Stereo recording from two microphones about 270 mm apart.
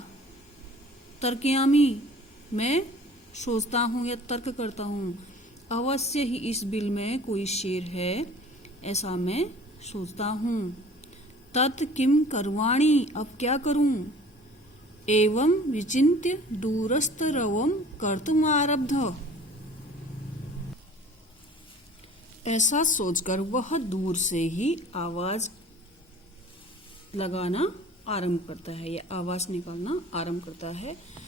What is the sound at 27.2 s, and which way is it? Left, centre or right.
Speech, left.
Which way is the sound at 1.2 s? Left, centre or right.
Left.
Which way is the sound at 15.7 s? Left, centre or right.
Left.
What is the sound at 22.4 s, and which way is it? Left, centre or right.
Speech, left.